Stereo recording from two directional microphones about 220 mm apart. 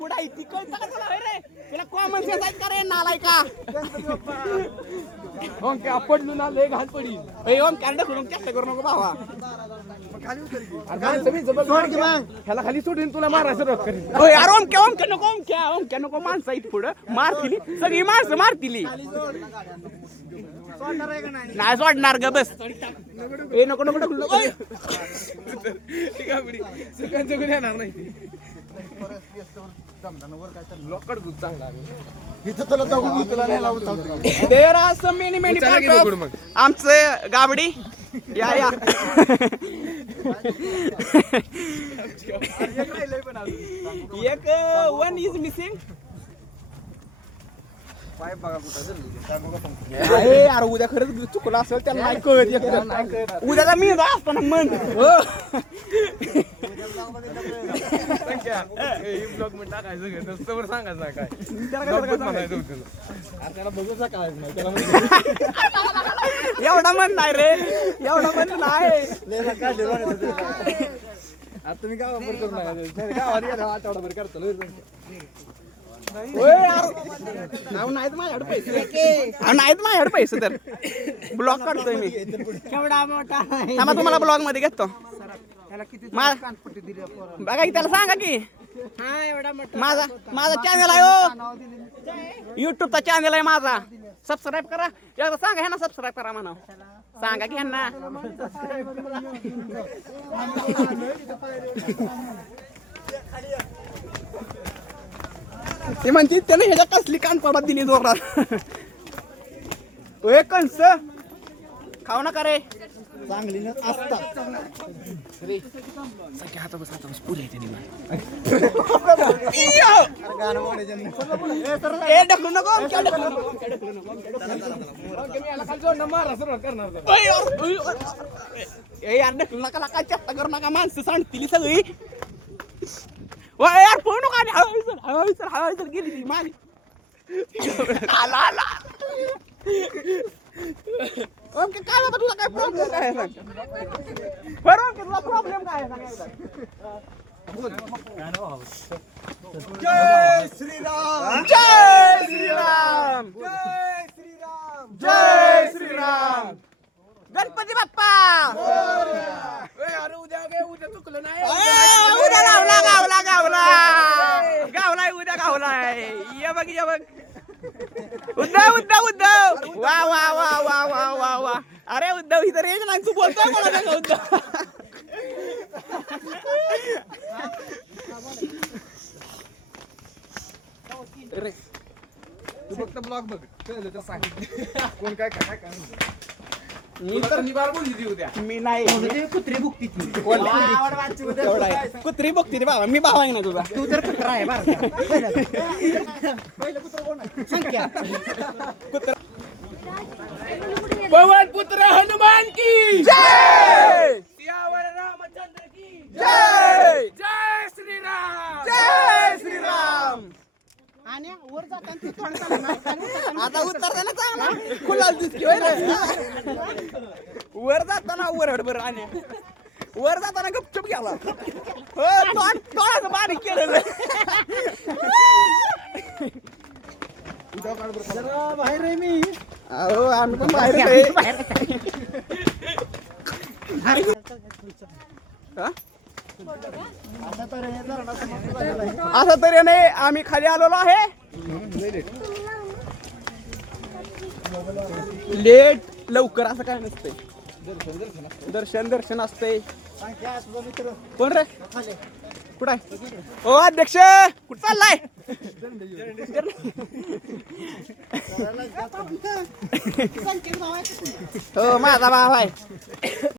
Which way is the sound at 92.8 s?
Centre (ahead or behind).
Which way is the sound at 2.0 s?
20° left (ahead or behind).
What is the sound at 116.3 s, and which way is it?
Speech, 15° right (ahead or behind).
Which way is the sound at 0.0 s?
15° left (ahead or behind).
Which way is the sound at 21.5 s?
10° left (ahead or behind).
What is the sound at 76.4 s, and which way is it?
A man's voice, 20° left (ahead or behind).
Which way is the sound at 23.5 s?
15° left (ahead or behind).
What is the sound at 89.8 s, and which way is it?
A man's voice, 15° left (ahead or behind).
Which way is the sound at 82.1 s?
30° left (ahead or behind).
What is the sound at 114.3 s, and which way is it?
Speech, 50° left (ahead or behind).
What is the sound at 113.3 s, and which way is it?
Speech, 35° left (ahead or behind).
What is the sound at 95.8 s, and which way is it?
Speech, 5° left (ahead or behind).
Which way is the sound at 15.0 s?
30° left (ahead or behind).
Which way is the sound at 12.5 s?
15° right (ahead or behind).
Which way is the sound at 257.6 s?
5° left (ahead or behind).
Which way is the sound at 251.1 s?
20° left (ahead or behind).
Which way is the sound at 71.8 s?
30° left (ahead or behind).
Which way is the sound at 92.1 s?
40° left (ahead or behind).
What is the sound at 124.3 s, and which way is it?
Speech, 50° left (ahead or behind).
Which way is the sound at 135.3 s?
10° left (ahead or behind).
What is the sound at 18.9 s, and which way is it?
A man's voice, 20° left (ahead or behind).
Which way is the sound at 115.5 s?
20° left (ahead or behind).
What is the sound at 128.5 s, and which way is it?
A man's voice, 35° left (ahead or behind).